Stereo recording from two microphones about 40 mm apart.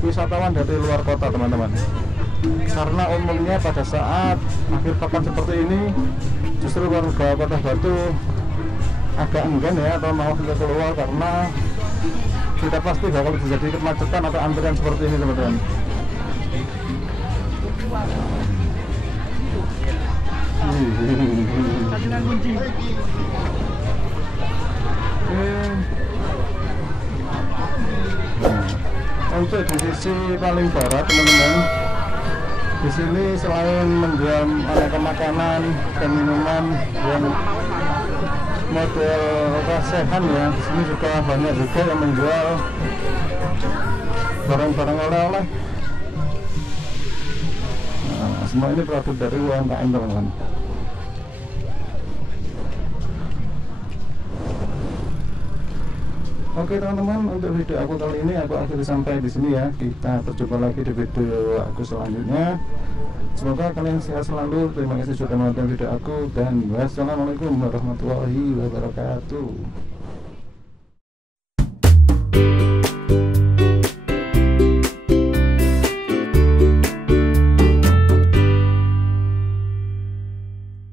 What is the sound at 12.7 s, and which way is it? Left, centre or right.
Speech, centre.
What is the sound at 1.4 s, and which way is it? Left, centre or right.
Speech, centre.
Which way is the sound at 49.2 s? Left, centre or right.
Centre.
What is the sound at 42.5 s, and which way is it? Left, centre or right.
Music, right.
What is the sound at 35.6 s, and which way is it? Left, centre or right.
Speech, centre.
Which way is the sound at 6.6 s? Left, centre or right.
Centre.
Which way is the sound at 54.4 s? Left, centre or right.
Centre.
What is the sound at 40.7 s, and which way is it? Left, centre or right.
Speech, right.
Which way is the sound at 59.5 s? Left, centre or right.
Centre.